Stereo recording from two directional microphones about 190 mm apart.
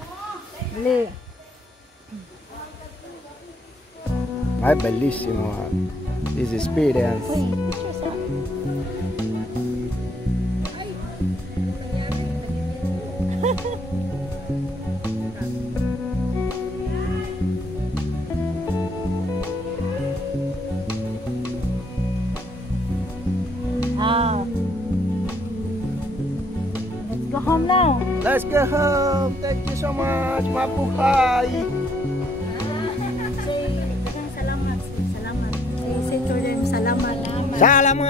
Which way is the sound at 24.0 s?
30° right (ahead or behind).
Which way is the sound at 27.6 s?
30° left (ahead or behind).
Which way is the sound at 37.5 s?
40° left (ahead or behind).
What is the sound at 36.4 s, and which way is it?
Music, 50° left (ahead or behind).